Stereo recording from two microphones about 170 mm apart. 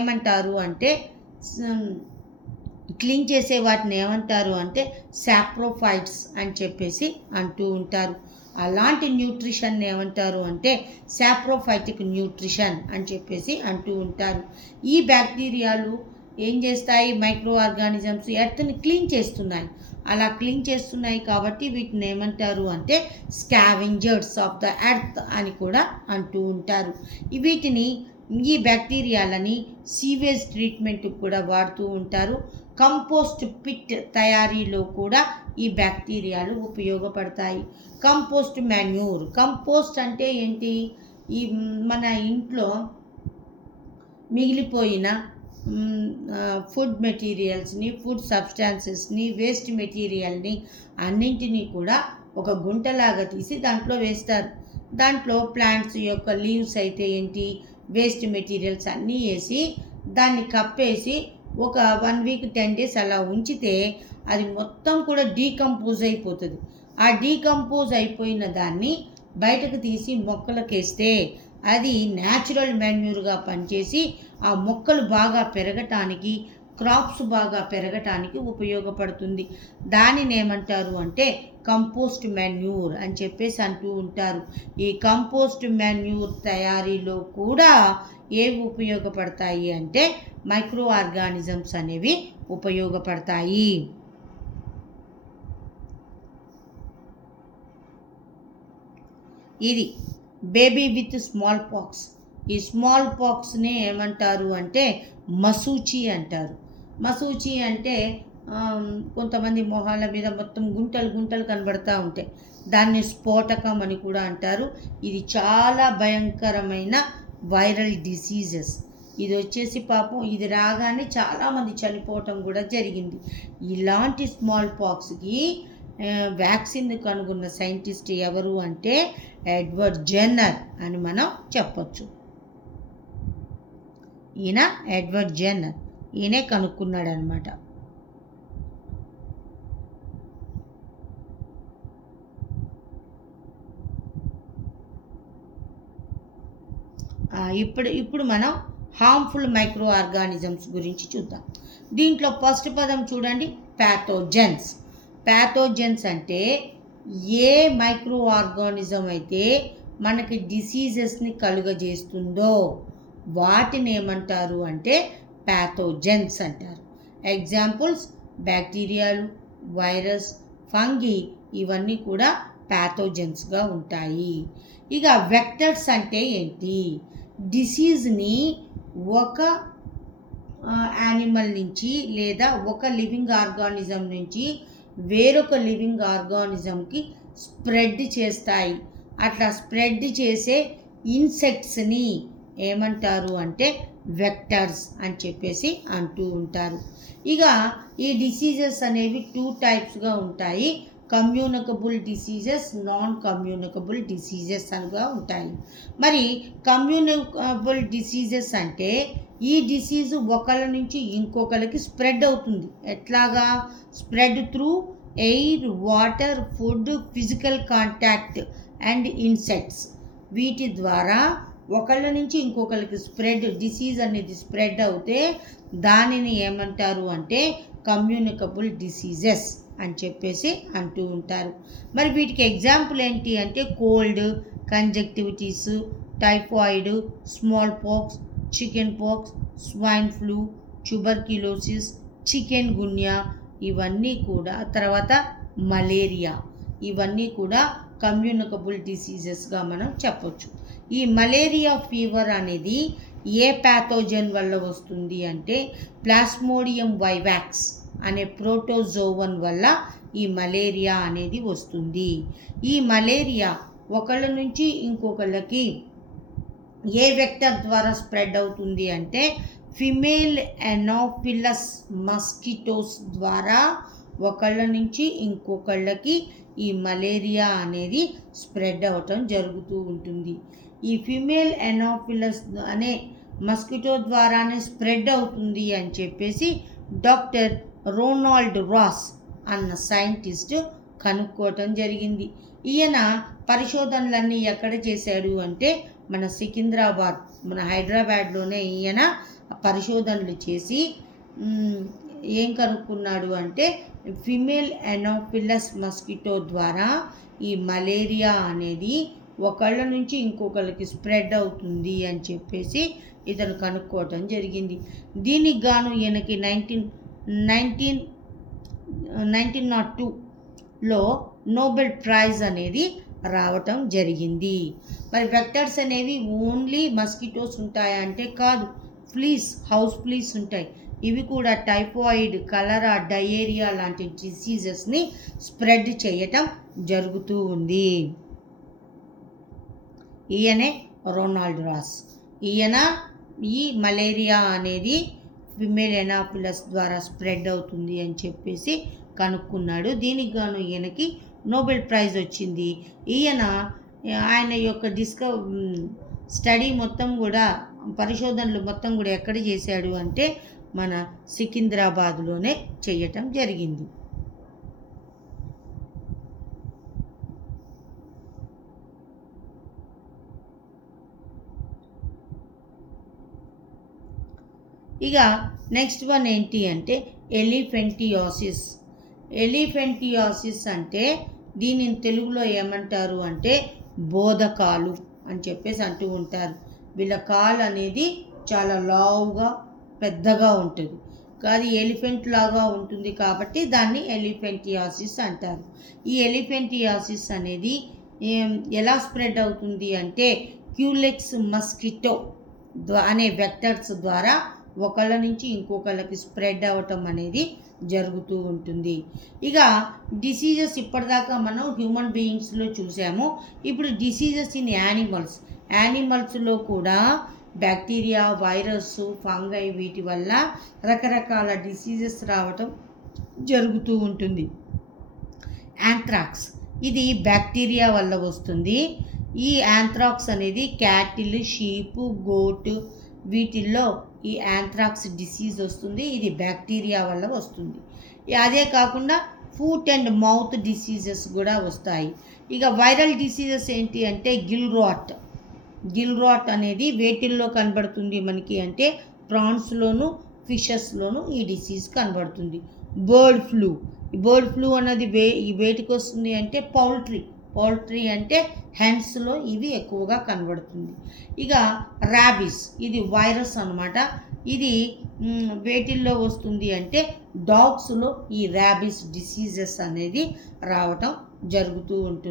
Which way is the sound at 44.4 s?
60° right (ahead or behind).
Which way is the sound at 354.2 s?
50° right (ahead or behind).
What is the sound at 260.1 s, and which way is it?
Speech, 60° right (ahead or behind).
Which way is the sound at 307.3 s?
60° right (ahead or behind).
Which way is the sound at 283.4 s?
55° right (ahead or behind).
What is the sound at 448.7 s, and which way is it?
A woman's voice, 55° right (ahead or behind).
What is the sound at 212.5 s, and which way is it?
A woman's voice, 65° right (ahead or behind).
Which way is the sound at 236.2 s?
50° right (ahead or behind).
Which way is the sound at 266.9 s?
60° right (ahead or behind).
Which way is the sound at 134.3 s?
55° right (ahead or behind).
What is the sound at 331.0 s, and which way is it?
A woman's voice, 55° right (ahead or behind).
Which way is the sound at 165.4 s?
60° right (ahead or behind).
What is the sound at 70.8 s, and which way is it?
A woman's voice, 65° right (ahead or behind).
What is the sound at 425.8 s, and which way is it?
A woman's voice, 55° right (ahead or behind).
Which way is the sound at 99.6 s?
55° right (ahead or behind).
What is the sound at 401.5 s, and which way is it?
A woman's voice, 60° right (ahead or behind).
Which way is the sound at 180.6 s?
65° right (ahead or behind).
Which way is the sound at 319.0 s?
50° right (ahead or behind).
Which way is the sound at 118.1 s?
60° right (ahead or behind).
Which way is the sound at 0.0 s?
60° right (ahead or behind).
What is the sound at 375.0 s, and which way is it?
A woman's voice, 50° right (ahead or behind).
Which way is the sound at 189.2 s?
60° right (ahead or behind).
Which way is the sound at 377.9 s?
60° right (ahead or behind).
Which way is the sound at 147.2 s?
55° right (ahead or behind).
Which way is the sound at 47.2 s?
60° right (ahead or behind).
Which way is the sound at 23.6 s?
60° right (ahead or behind).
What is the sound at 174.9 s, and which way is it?
A woman's voice, 55° right (ahead or behind).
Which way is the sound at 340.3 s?
55° right (ahead or behind).